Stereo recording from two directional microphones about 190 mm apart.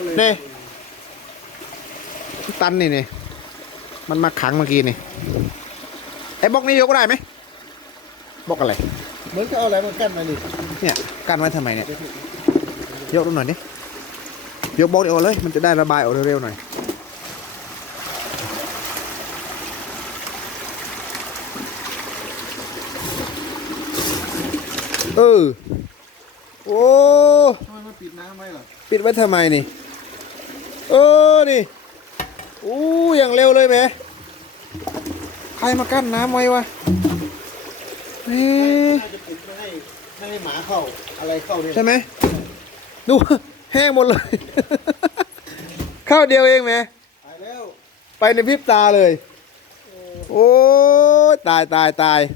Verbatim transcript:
เนี่ยตันนี่นี่มันมาขังเมื่อกี้นี่ไอ้บล็อกนี้ยกได้ไหมบล็อกอะไรเหมือนจะเอาอะไรมากั้นมาดิเนี่ยกั้นไว้ทำไมเนี่ยยกดูหน่อยดิยกบล็อกเดียวเลยมันจะได้ระบายออกเร็วๆหน่อยเออโอ้ทำไมมันปิดน้ำไว้ล่ะปิดไว้ทำไมนี่เออนี่อู้อย่างเร็วเลยแม่ใครมากั้นน้ำไว้วะนี่น่าจะปิดไม่ให้ไม่ให้หมาเข้าอะไรเข้าเนี่ยใช่ไหมดูแห้งหมดเลยเข้าเดียวเองแม่ไปแล้วไปในพริบตาเลยโอ้ตายตายตาย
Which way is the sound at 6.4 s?
50° left (ahead or behind).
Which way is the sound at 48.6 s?
35° left (ahead or behind).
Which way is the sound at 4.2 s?
45° left (ahead or behind).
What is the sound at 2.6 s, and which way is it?
Speech, 55° left (ahead or behind).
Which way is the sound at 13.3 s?
40° left (ahead or behind).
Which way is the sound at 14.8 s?
40° left (ahead or behind).